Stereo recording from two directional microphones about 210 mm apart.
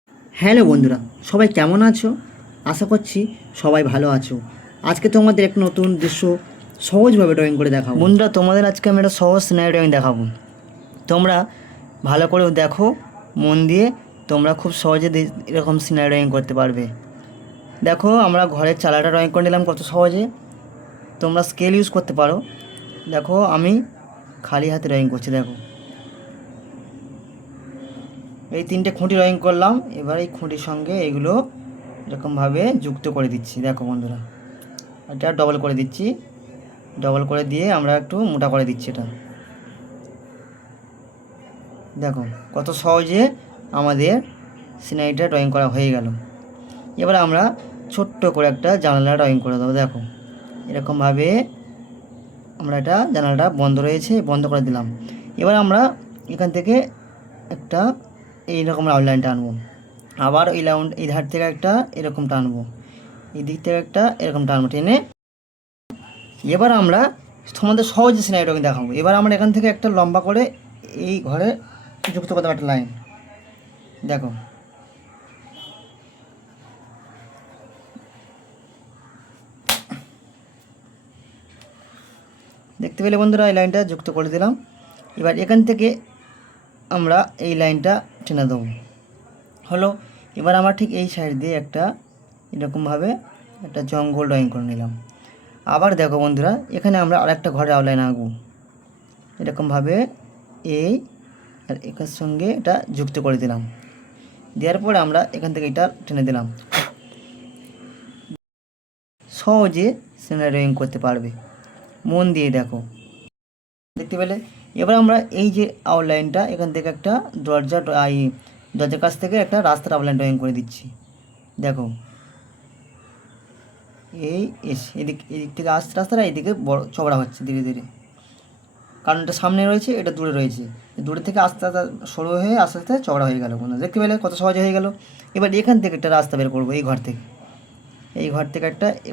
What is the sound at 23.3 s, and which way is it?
Speech, 40° right (ahead or behind).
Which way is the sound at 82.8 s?
35° right (ahead or behind).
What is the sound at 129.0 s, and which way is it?
Speech, 25° right (ahead or behind).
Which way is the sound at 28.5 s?
30° right (ahead or behind).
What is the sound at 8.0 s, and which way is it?
Speech, 45° right (ahead or behind).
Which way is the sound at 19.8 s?
20° right (ahead or behind).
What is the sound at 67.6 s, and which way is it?
Speech, 20° right (ahead or behind).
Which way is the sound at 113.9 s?
20° right (ahead or behind).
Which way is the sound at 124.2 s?
30° right (ahead or behind).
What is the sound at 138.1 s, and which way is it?
Speech, 35° right (ahead or behind).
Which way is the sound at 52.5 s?
35° right (ahead or behind).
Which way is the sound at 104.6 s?
35° right (ahead or behind).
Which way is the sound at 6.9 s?
Centre (ahead or behind).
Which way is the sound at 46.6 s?
35° right (ahead or behind).